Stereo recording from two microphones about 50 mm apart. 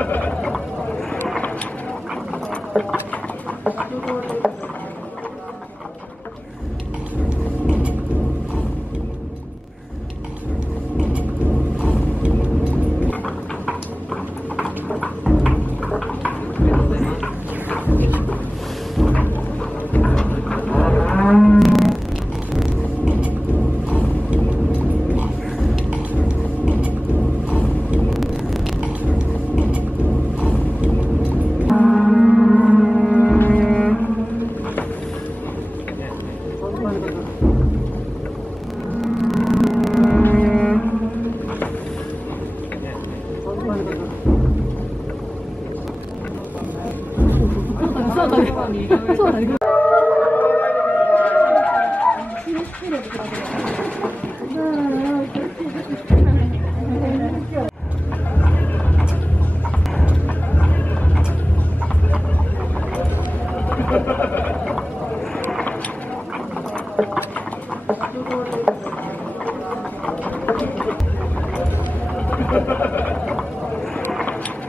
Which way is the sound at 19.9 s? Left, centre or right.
Left.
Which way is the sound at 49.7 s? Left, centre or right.
Left.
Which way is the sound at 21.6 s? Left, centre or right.
Centre.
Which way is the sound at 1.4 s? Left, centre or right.
Left.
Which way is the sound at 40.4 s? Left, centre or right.
Left.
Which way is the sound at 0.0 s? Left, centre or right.
Left.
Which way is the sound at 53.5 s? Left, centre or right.
Left.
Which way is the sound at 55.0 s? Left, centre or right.
Left.